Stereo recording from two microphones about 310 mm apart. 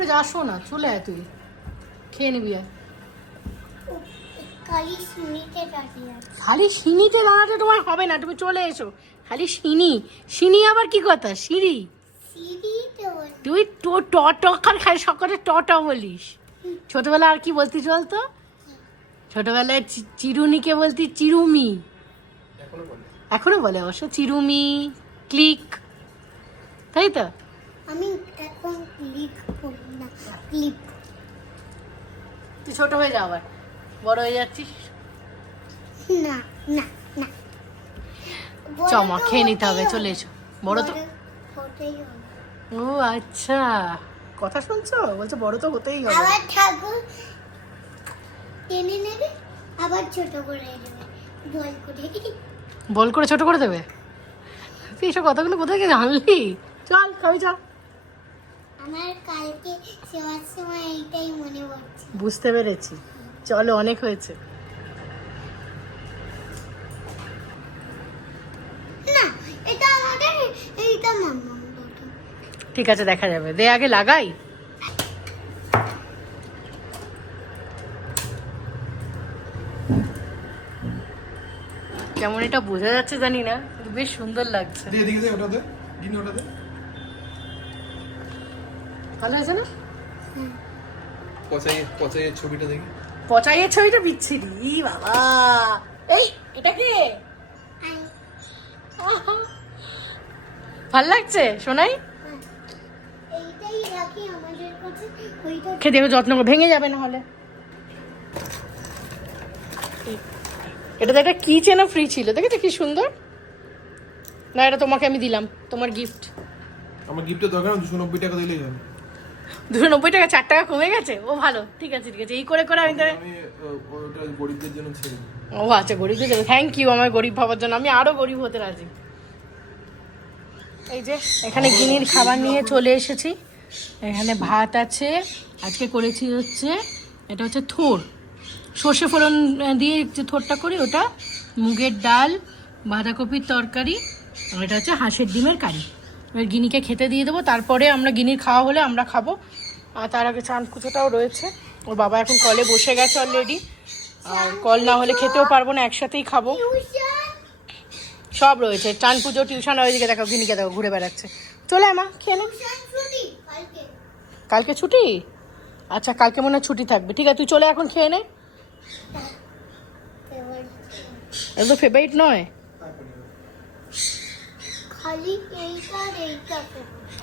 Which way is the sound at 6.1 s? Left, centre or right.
Centre.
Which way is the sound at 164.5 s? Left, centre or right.
Centre.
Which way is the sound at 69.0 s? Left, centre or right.
Left.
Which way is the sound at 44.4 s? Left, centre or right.
Centre.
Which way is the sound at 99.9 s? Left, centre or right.
Centre.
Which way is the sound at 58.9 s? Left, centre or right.
Centre.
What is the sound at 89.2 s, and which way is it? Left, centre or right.
A woman's voice, centre.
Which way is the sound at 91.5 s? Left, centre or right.
Left.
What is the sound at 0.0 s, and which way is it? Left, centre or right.
A woman's voice, centre.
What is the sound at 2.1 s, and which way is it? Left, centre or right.
A woman's voice, centre.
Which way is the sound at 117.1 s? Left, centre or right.
Centre.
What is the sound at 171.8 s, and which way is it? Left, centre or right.
A child's voice, left.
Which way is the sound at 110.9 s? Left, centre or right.
Centre.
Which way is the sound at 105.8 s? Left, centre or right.
Centre.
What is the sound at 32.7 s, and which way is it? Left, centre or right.
A woman's voice, centre.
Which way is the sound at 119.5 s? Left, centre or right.
Centre.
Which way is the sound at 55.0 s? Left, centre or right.
Centre.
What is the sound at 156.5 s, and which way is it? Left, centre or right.
A child's voice, left.